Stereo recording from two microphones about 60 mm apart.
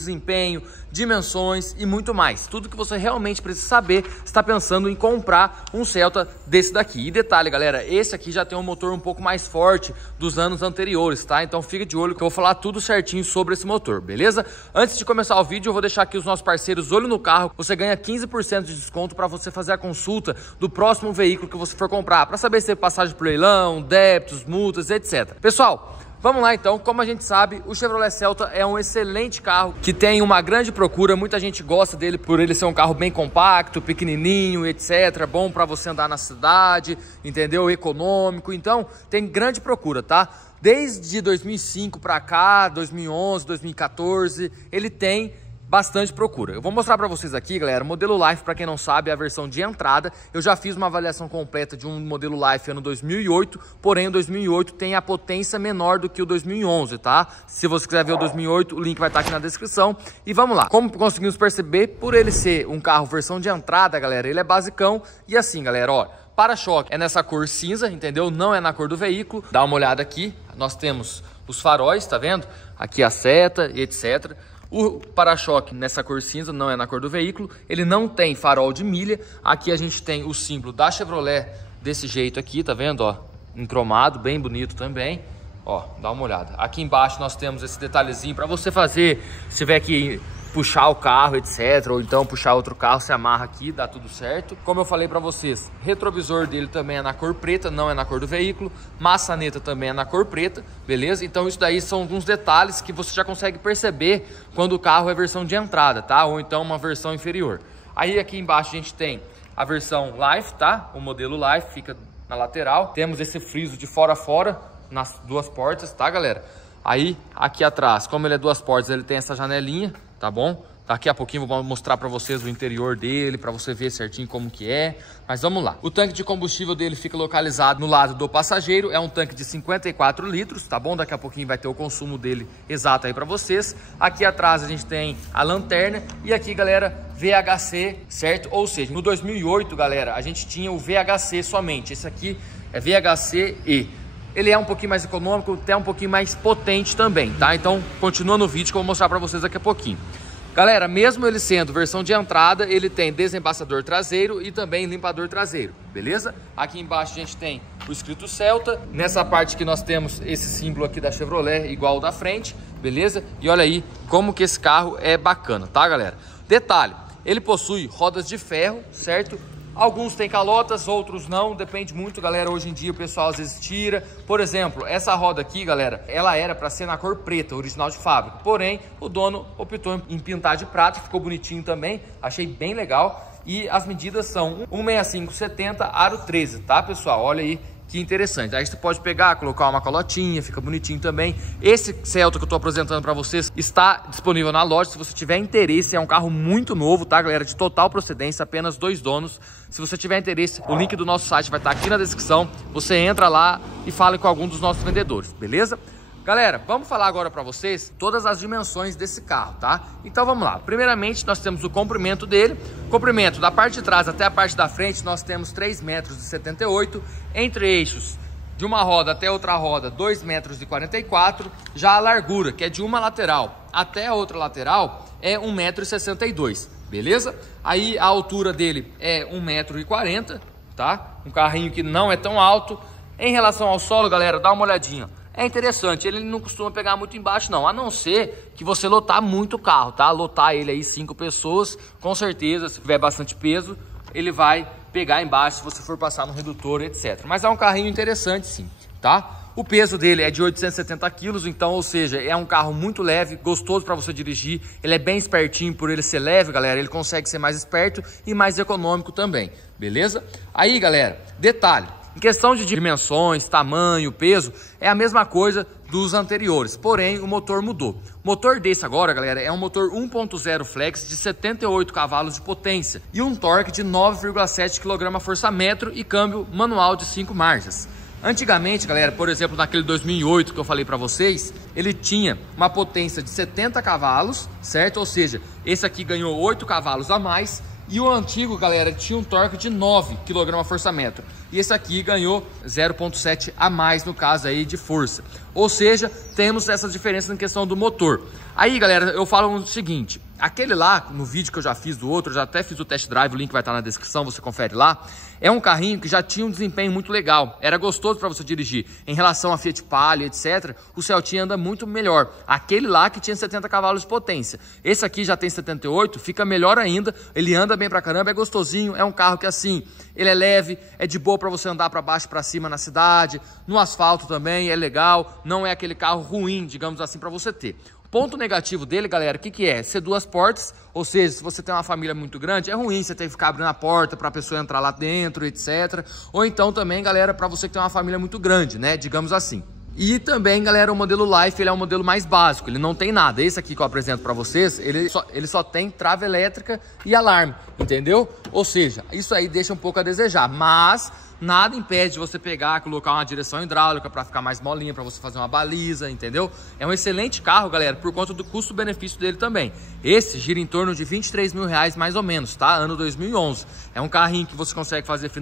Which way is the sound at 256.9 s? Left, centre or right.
Left.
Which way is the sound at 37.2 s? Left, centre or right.
Left.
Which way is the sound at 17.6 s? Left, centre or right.
Left.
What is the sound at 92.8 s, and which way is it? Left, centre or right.
A man's voice, left.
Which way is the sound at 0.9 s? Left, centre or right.
Left.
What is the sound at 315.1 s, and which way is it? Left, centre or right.
A man's voice, left.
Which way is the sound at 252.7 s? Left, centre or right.
Left.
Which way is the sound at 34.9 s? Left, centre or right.
Left.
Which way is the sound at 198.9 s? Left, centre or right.
Left.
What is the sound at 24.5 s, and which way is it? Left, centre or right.
A man's voice, left.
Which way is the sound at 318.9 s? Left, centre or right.
Left.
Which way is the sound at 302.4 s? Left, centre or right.
Left.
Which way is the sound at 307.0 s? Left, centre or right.
Centre.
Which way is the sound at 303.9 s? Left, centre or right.
Left.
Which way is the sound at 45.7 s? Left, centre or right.
Left.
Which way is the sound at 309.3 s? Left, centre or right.
Left.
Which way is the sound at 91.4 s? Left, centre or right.
Left.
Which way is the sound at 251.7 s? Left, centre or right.
Left.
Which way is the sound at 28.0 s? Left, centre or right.
Left.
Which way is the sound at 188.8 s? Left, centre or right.
Left.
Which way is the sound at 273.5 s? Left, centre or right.
Left.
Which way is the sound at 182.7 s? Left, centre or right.
Left.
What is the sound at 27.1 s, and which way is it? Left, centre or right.
A man's voice, left.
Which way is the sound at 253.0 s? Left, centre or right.
Left.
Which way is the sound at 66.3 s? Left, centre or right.
Centre.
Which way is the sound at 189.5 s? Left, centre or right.
Left.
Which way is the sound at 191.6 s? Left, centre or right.
Centre.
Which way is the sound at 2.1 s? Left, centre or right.
Left.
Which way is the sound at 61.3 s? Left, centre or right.
Left.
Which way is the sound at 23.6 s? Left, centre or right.
Centre.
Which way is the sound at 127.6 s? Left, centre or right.
Left.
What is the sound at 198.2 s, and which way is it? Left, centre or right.
A man's voice, left.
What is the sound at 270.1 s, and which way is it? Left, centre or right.
Speech, left.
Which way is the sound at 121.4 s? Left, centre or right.
Centre.